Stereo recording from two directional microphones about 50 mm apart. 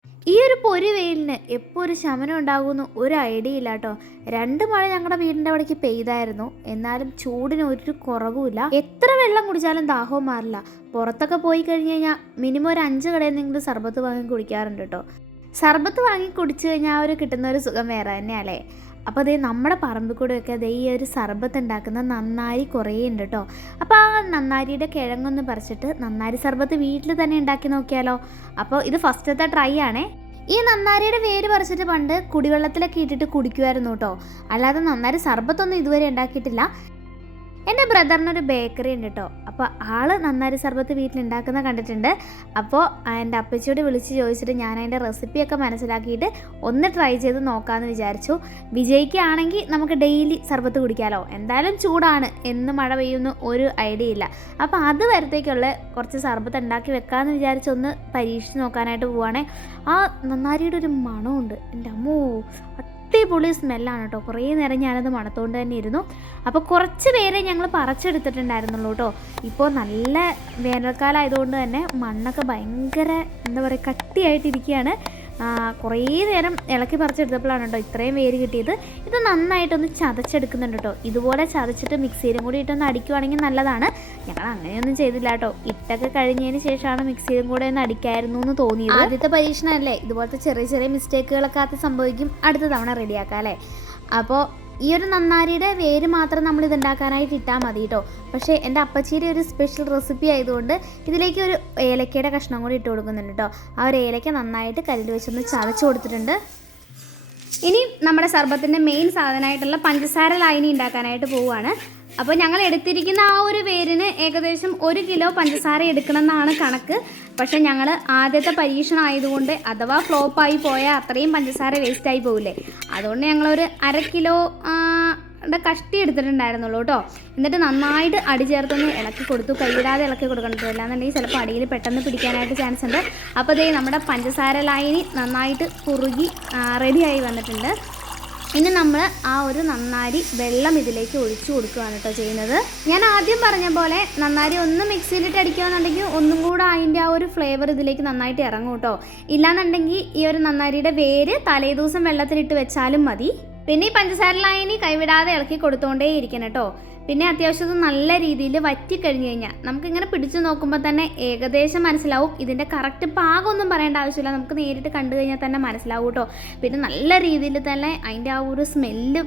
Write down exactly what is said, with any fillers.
ഈ ഒരു പൊരി വെയിലിന് എപ്പോൾ ഒരു ശമനം ഉണ്ടാകുമെന്ന് ഒരു ഐഡിയ ഇല്ല കേട്ടോ. രണ്ട് മഴ ഞങ്ങളുടെ വീടിൻ്റെ അവിടേക്ക് പെയ്തായിരുന്നു, എന്നാലും ചൂടിന് ഒരു കുറവുമില്ല. എത്ര വെള്ളം കുടിച്ചാലും ദാഹവും മാറില്ല. പുറത്തൊക്കെ പോയി കഴിഞ്ഞ് കഴിഞ്ഞാൽ മിനിമം ഒരു അഞ്ച് കടയിൽ നിന്നെങ്കിലും സർബത്ത് വാങ്ങി കുടിക്കാറുണ്ട് കേട്ടോ. സർബത്ത് വാങ്ങി കുടിച്ചു കഴിഞ്ഞാൽ അവർ കിട്ടുന്ന ഒരു സുഖം വേറെ തന്നെയല്ലേ. അപ്പോൾ അതേ നമ്മുടെ പറമ്പിൽ കൂടെയൊക്കെ അതേ ഈ ഒരു സർബത്ത് ഉണ്ടാക്കുന്ന നന്നാരി കുറേ ഉണ്ട് കേട്ടോ. അപ്പോൾ ആ നന്നാരിയുടെ കിഴങ്ങൊന്ന് പറിച്ചിട്ട് നന്നാരി സർബത്ത് വീട്ടിൽ തന്നെ ഉണ്ടാക്കി നോക്കിയാലോ. അപ്പോൾ ഇത് ഫസ്റ്റത്തെ ട്രൈ ആണേ. ഈ നന്നാരിയുടെ വേര് പറിച്ചിട്ട് പണ്ട് കുടിവെള്ളത്തിലൊക്കെ ഇട്ടിട്ട് കുടിക്കുമായിരുന്നു കേട്ടോ. അല്ലാതെ നന്നാരി സർബത്തൊന്നും ഇതുവരെ ഉണ്ടാക്കിയിട്ടില്ല. എൻ്റെ ബ്രദറിനൊരു ബേക്കറി ഉണ്ട് കേട്ടോ. അപ്പോൾ ആൾ നന്നാരി സർബത്ത് വീട്ടിലുണ്ടാക്കുന്ന കണ്ടിട്ടുണ്ട്. അപ്പോൾ എൻ്റെ അപ്പച്ചിയോട് വിളിച്ച് ചോദിച്ചിട്ട് ഞാൻ അതിൻ്റെ റെസിപ്പിയൊക്കെ മനസ്സിലാക്കിയിട്ട് ഒന്ന് ട്രൈ ചെയ്ത് നോക്കാമെന്ന് വിചാരിച്ചു. വിജയിക്കുകയാണെങ്കിൽ നമുക്ക് ഡെയിലി സർബത്ത് കുടിക്കാമല്ലോ. എന്തായാലും ചൂടാണ്, എന്ന് മഴ പെയ്യുന്ന ഒരു ഐഡിയ ഇല്ല. അപ്പോൾ അത് വരത്തേക്കുള്ള കുറച്ച് സർബത്ത് ഉണ്ടാക്കി വെക്കാമെന്ന് വിചാരിച്ചൊന്ന് പരീക്ഷിച്ച് നോക്കാനായിട്ട് പോവുകയാണെ. ആ നന്നാരിയുടെ ഒരു മണമുണ്ട്, എൻ്റെ അമ്മോ, അടിപൊളി സ്മെല്ലാണ് കേട്ടോ. കുറേ നേരം ഞാനത് മണത്തോണ്ട് തന്നെ ഇരുന്നു. അപ്പോൾ കുറച്ച് പേരെ ഞങ്ങൾ പറിച്ചെടുത്തിട്ടുണ്ടായിരുന്നുള്ളൂ കേട്ടോ. ഇപ്പോൾ നല്ല വേനൽക്കാലം ആയതുകൊണ്ട് തന്നെ മണ്ണൊക്കെ ഭയങ്കര എന്താ പറയുക കട്ടിയായിട്ടിരിക്കുകയാണ്. കുറേ നേരം ഇളക്കി പറിച്ചെടുത്തപ്പോഴാണ് കേട്ടോ ഇത്രയും വേര് കിട്ടിയത്. ഇത് നന്നായിട്ടൊന്ന് ചതച്ചെടുക്കുന്നുണ്ട് കേട്ടോ. ഇതുപോലെ ചതച്ചിട്ട് മിക്സിയിലും കൂടി ഇട്ടൊന്ന് അടിക്കുവാണെങ്കിൽ നല്ലതാണ്. ഞങ്ങൾ അങ്ങനെയൊന്നും ചെയ്തില്ല കേട്ടോ. ഇട്ടൊക്കെ കഴിഞ്ഞതിന് ശേഷമാണ് മിക്സിയിലും കൂടെ ഒന്ന് അടിക്കായിരുന്നു എന്ന് തോന്നിയത്. ആദ്യത്തെ പരീക്ഷണമല്ലേ, ഇതുപോലത്തെ ചെറിയ ചെറിയ മിസ്റ്റേക്കുകളൊക്കെ അത് സംഭവിക്കും. അടുത്ത തവണ റെഡിയാക്കാം അല്ലേ. അപ്പോൾ ഈ ഒരു നന്നാരിയുടെ വേര് മാത്രം നമ്മൾ ഇതുണ്ടാക്കാനായിട്ട് ഇട്ടാൽ മതി കേട്ടോ. പക്ഷേ എൻ്റെ അപ്പച്ചിയുടെ ഒരു സ്പെഷ്യൽ റെസിപ്പി ആയതുകൊണ്ട് ഇതിലേക്ക് ഒരു ഏലക്കയുടെ കഷ്ണം കൂടി ഇട്ട് കൊടുക്കുന്നുണ്ട് കേട്ടോ. ആ ഒരു ഏലക്ക നന്നായിട്ട് കല്ലിൽ വെച്ചൊന്ന് ചതച്ച് കൊടുത്തിട്ടുണ്ട്. ഇനി നമ്മുടെ സർബത്തിൻ്റെ മെയിൻ സാധനമായിട്ടുള്ള പഞ്ചസാര ലായനി ഉണ്ടാക്കാനായിട്ട് പോവുകയാണ്. അപ്പോൾ ഞങ്ങൾ എടുത്തിരിക്കുന്ന ആ ഒരു വേരിന് ഏകദേശം ഒരു കിലോ പഞ്ചസാര എടുക്കണം എന്നാണ് കണക്ക്. പക്ഷേ ഞങ്ങൾ ആദ്യത്തെ പരീക്ഷണം ആയതുകൊണ്ട് അഥവാ ഫ്ലോപ്പായി പോയാൽ അത്രയും പഞ്ചസാര വേസ്റ്റായി പോകില്ലേ. അതുകൊണ്ട് ഞങ്ങളൊരു അര കിലോ കഷ്ടി എടുത്തിട്ടുണ്ടായിരുന്നുള്ളൂ കേട്ടോ. എന്നിട്ട് നന്നായിട്ട് അടി ചേർത്തൊന്ന് ഇളക്കി കൊടുത്തു. കൈയിടാതെ ഇളക്കി കൊടുക്കണം, അല്ലാന്നുണ്ടെങ്കിൽ ചിലപ്പോൾ അടിയിൽ പെട്ടെന്ന് പിടിക്കാനായിട്ട് ചാൻസ് ഉണ്ട്. അപ്പോൾ ദേ നമ്മുടെ പഞ്ചസാര ലായനി നന്നായിട്ട് കുറുകി റെഡിയായി വന്നിട്ടുണ്ട്. ഇനി നമ്മൾ ആ ഒരു നന്നാരി വെള്ളം ഇതിലേക്ക് ഒഴിച്ചു കൊടുക്കുകയാണ് കേട്ടോ ചെയ്യുന്നത്. ഞാൻ ആദ്യം പറഞ്ഞ പോലെ നന്നാരി ഒന്ന് മിക്സിയിലിട്ട് അടിക്കുകയാണെന്നുണ്ടെങ്കിൽ ഒന്നും കൂടെ അതിൻ്റെ ആ ഒരു ഫ്ലേവർ ഇതിലേക്ക് നന്നായിട്ട് ഇറങ്ങും കേട്ടോ. ഇല്ലാന്നുണ്ടെങ്കിൽ ഈ ഒരു നന്നാരിയുടെ വേര് തലേ ദിവസം വെള്ളത്തിലിട്ട് വെച്ചാലും മതി. പിന്നെ ഈ പഞ്ചസാര ലായനി കൈവിടാതെ ഇളക്കി കൊടുത്തുകൊണ്ടേ ഇരിക്കണം കേട്ടോ. പിന്നെ അത്യാവശ്യം നല്ല രീതിയിൽ വറ്റിക്കഴിഞ്ഞ് കഴിഞ്ഞാൽ നമുക്കിങ്ങനെ പിടിച്ചു നോക്കുമ്പോൾ തന്നെ ഏകദേശം മനസ്സിലാവും. ഇതിൻ്റെ കറക്റ്റ് പാകമൊന്നും പറയേണ്ട ആവശ്യമില്ല, നമുക്ക് നേരിട്ട് കണ്ടു കഴിഞ്ഞാൽ തന്നെ മനസ്സിലാവും കേട്ടോ. പിന്നെ നല്ല രീതിയിൽ തന്നെ അതിൻ്റെ ആ ഒരു സ്മെല്ല്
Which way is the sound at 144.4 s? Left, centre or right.
Right.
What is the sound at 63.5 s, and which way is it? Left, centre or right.
A woman's voice, right.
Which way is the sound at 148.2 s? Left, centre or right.
Right.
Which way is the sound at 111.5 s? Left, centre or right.
Right.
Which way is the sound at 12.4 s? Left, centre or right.
Right.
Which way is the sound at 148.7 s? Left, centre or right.
Right.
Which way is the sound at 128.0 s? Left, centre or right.
Right.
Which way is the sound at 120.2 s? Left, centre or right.
Right.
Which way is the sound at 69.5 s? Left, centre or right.
Right.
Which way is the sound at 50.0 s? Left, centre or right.
Right.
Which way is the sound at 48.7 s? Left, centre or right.
Right.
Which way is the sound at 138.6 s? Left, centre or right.
Centre.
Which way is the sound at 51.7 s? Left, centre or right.
Right.